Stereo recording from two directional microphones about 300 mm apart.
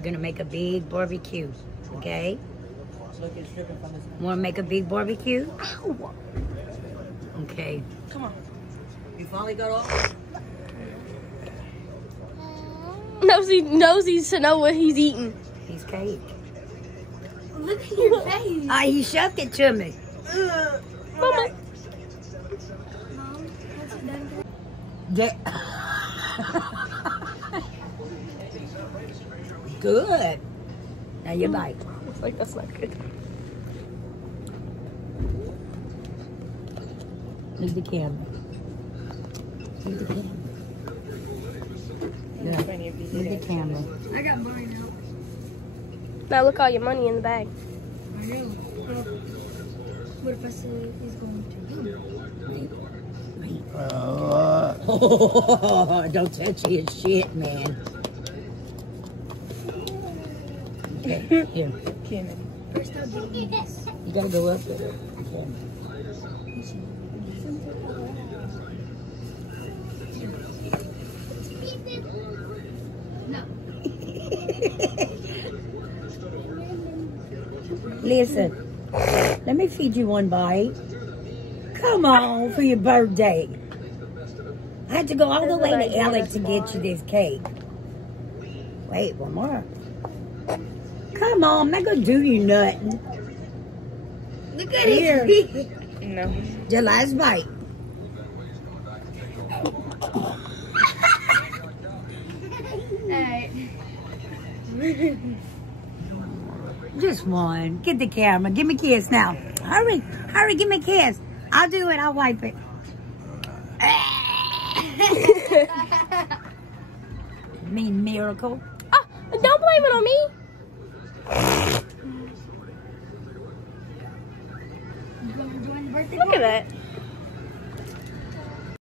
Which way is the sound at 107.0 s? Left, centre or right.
Centre.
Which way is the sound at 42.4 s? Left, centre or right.
Centre.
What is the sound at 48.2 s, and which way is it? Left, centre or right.
Speech, right.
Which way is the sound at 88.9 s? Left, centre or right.
Centre.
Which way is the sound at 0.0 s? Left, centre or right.
Centre.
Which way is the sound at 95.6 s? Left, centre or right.
Right.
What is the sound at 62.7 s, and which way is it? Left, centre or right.
Speech, right.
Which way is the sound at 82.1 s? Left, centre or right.
Right.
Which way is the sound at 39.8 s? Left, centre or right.
Right.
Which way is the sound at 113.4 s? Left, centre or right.
Centre.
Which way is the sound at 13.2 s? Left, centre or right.
Centre.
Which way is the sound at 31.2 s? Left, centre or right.
Centre.